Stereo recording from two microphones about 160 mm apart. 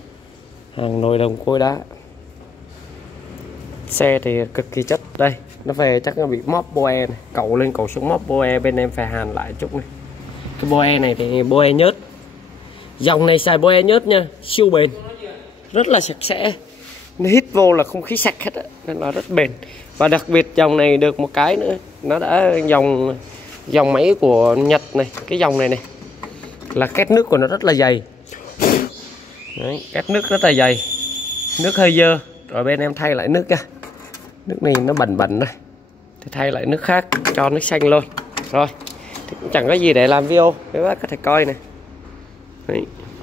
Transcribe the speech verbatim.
Hàng nồi đồng cối đá. Xe thì cực kỳ chất. Đây, nó về chắc nó bị móp boe này, cậu lên cậu xuống móp boe, bên em phải hàn lại chút này. Cái boe này thì boe nhớt. Dòng này xài boe nhớt nha, siêu bền. Rất là sạch sẽ. Nó hít vô là không khí sạch hết á, nên là rất bền. Và đặc biệt dòng này được một cái nữa, nó đã dòng dòng máy của Nhật này, cái dòng này này là két nước của nó rất là dày. Đấy, két nước rất là dày. Nước hơi dơ, rồi bên em thay lại nước nha. Nước này nó bẩn bẩn này, thì thay lại nước khác cho nước xanh luôn. Rồi thì cũng chẳng có gì để làm video, các bác có thể coi này. Đấy.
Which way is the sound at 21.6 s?
5° left (ahead or behind).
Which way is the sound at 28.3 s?
65° left (ahead or behind).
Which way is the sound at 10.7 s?
35° left (ahead or behind).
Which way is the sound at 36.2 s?
5° left (ahead or behind).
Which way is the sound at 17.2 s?
15° left (ahead or behind).